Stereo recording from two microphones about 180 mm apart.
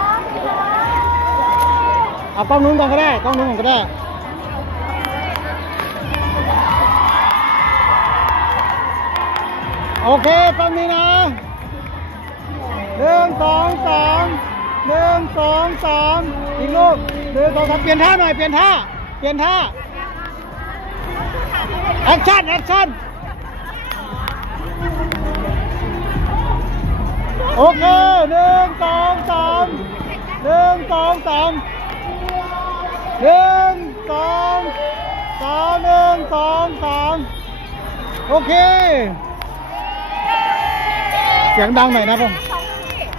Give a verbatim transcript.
เอากล้องนู้นก่อนก็ได้กล้องนู้นก่อนก็ได้โอเคแป๊บนี้นะหนึ่งสองสามหนึ่งสองสามอีกลูกหนึ่งสองสามเปลี่ยนท่าหน่อยเปลี่ยนท่าเปลี่ยนท่าแอคชั่นแอคชั่นโอเคหนึ่งสองสามหนึ่งสองสามหนึ่งสองสามหนึ่งสองสามโอเคเสียงดังหน่อยนะผม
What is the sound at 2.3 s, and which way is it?
A man's voice, 35° right (ahead or behind).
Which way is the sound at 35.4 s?
40° right (ahead or behind).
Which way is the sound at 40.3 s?
5° right (ahead or behind).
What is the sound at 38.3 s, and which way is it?
Speech, 40° right (ahead or behind).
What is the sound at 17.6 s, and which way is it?
A man's voice, 55° right (ahead or behind).